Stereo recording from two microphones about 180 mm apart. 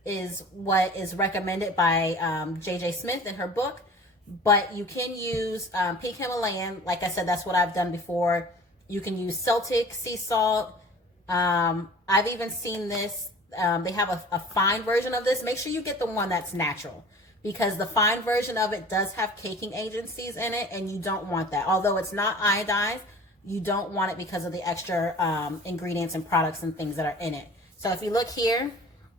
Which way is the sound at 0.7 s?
15° left (ahead or behind).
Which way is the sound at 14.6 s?
15° left (ahead or behind).